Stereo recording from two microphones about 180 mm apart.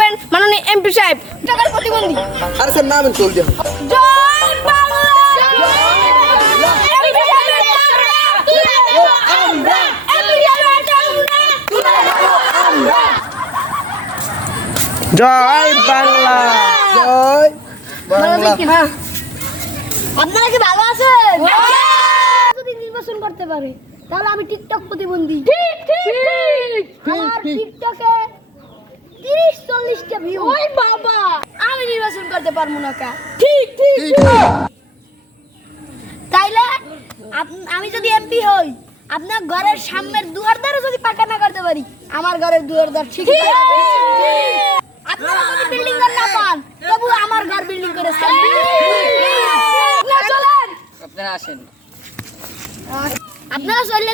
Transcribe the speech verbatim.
মাননীয় এমপি সাহেব টাকার প্রতিবন্ধী। আরে স্যার নাম চল দিও। জয় বাংলা, এমপি সাহেব আমরা, এমপি সাহেব আমরা। জয় বাংলা, জয় বাংলা। আপনারা কি ভালো আছেন? যদি নির্বাচন করতে পারে তাহলে আমি টিকটক প্রতিবন্ধী। ঠিক ঠিক আমার টিকটকে তিরিশ চল্লিশটা ভিউ। ওই বাবা, আমি নির্বাচন করতে পারবো না কা? ঠিক ঠিক তাইলে আমি যদি এমপি হই, আপনার ঘরের সামনের দুয়ার দ্বারা যদি পাকা না করতে পারি, আমার ঘরের দুয়ার দ্বার ঠিক আছে। আপনারা যদি বিল্ডিং ঘর না পান, তবু আমার ঘর বিল্ডিং করে ছাড়বেন। না চলেন, আপনারা আসেন, আপনারা চলেন।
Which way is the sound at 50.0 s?
15° right (ahead or behind).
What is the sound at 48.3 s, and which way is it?
Speech, 35° left (ahead or behind).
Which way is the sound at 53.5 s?
Centre (ahead or behind).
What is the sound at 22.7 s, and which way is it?
A woman's voice, 20° right (ahead or behind).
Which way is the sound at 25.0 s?
25° right (ahead or behind).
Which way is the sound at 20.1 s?
35° left (ahead or behind).